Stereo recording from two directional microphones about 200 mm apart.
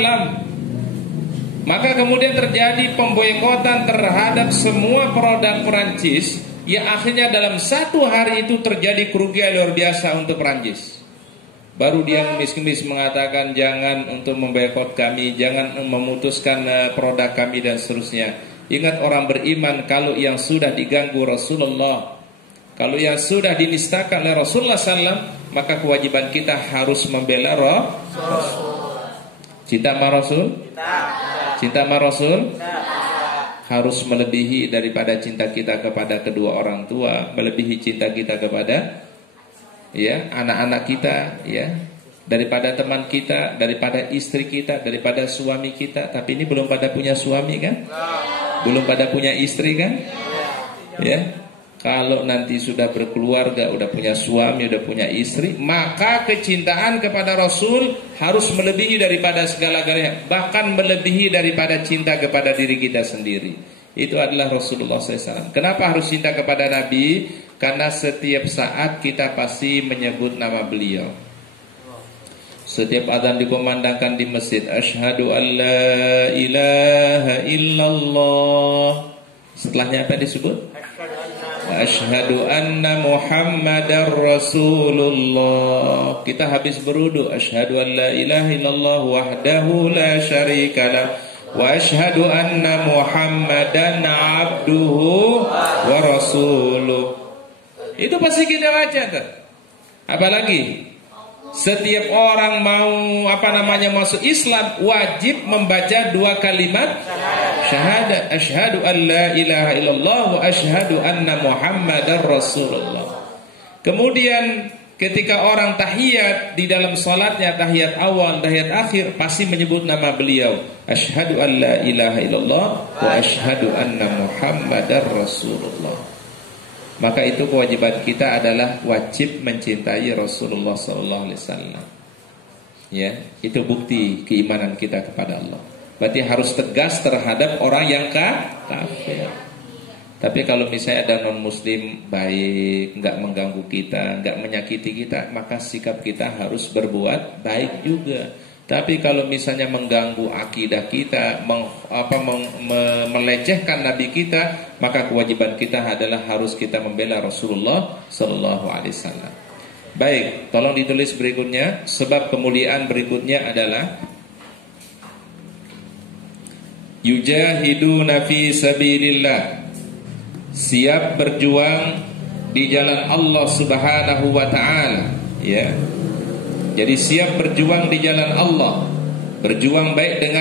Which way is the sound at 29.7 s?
50° left (ahead or behind).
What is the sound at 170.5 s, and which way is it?
A man's voice, 50° left (ahead or behind).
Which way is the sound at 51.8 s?
50° left (ahead or behind).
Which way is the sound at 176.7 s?
50° left (ahead or behind).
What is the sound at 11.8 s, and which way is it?
A man's voice, 50° left (ahead or behind).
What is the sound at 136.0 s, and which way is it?
A man's voice, 50° left (ahead or behind).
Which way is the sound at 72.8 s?
50° left (ahead or behind).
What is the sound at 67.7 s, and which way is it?
Mantra, 50° left (ahead or behind).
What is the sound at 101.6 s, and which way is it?
A man's voice, 50° left (ahead or behind).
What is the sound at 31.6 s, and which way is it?
A man's voice, 50° left (ahead or behind).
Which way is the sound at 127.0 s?
50° left (ahead or behind).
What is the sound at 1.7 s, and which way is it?
A man's voice, 50° left (ahead or behind).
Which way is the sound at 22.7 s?
50° left (ahead or behind).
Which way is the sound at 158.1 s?
50° left (ahead or behind).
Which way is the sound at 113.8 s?
50° left (ahead or behind).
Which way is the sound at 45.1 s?
50° left (ahead or behind).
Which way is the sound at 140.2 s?
50° left (ahead or behind).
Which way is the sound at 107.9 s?
55° left (ahead or behind).